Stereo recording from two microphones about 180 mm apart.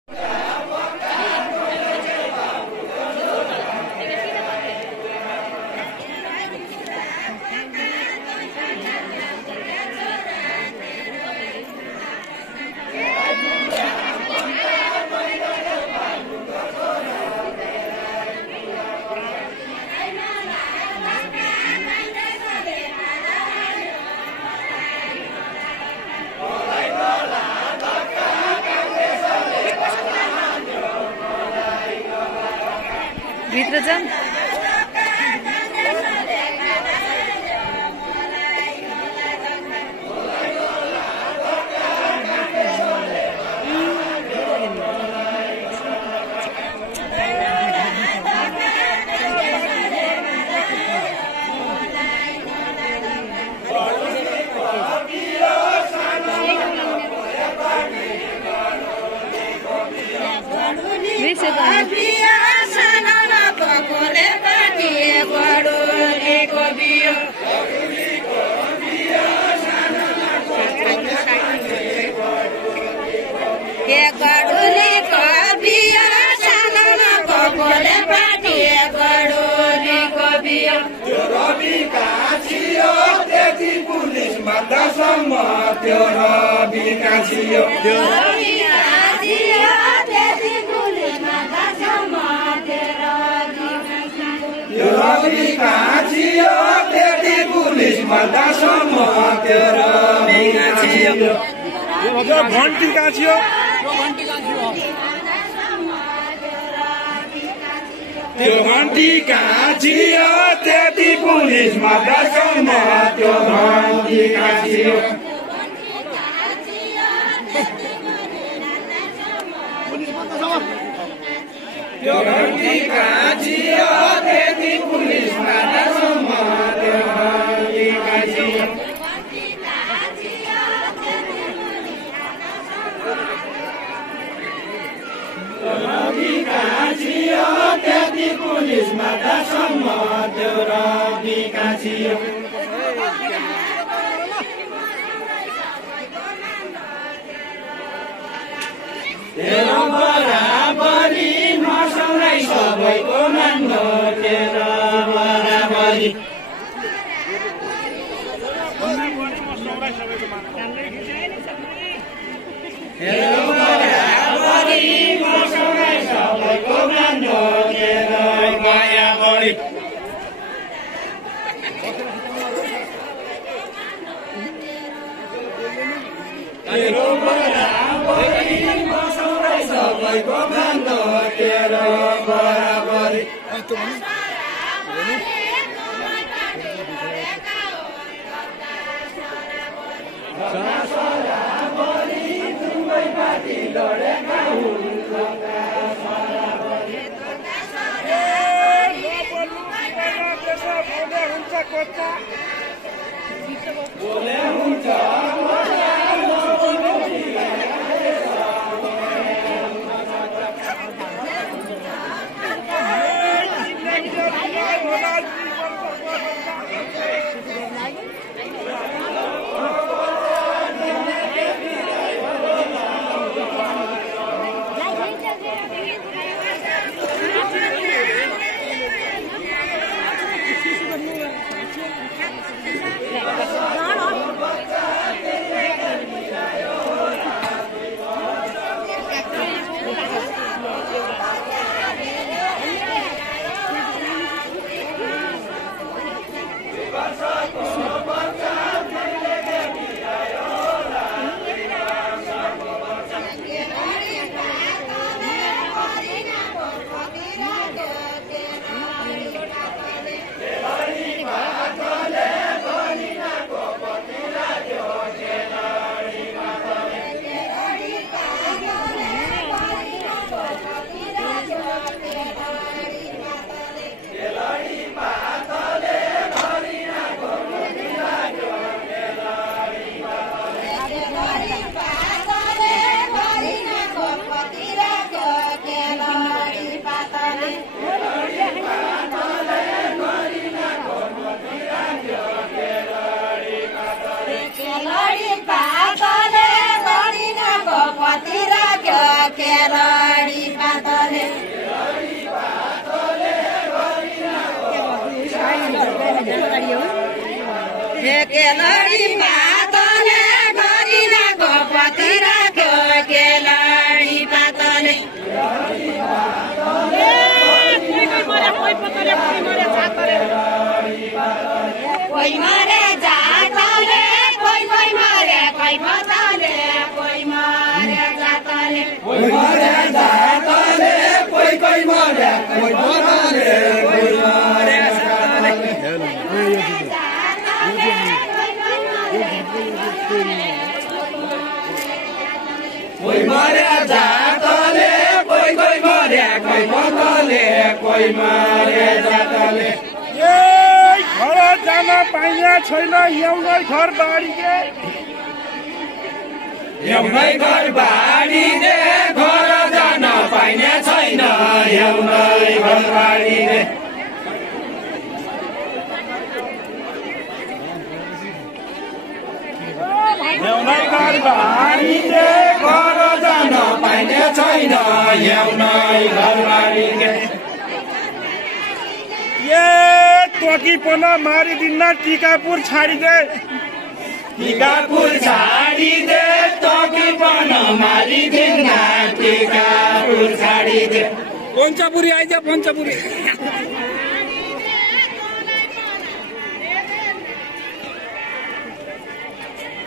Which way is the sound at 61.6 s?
90° left.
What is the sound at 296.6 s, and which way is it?
Choir, 10° left (ahead or behind).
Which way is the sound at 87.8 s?
35° left (ahead or behind).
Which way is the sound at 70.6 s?
30° left (ahead or behind).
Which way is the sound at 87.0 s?
60° left (ahead or behind).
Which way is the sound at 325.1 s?
30° left (ahead or behind).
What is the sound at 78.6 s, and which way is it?
Chant, 35° left (ahead or behind).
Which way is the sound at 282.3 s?
20° left (ahead or behind).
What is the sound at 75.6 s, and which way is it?
Music, 55° left (ahead or behind).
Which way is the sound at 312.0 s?
45° left (ahead or behind).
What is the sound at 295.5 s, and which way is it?
Child singing, 5° left (ahead or behind).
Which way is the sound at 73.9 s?
55° left (ahead or behind).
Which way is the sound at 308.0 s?
75° left (ahead or behind).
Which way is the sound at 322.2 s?
35° left (ahead or behind).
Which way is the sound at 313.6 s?
70° left (ahead or behind).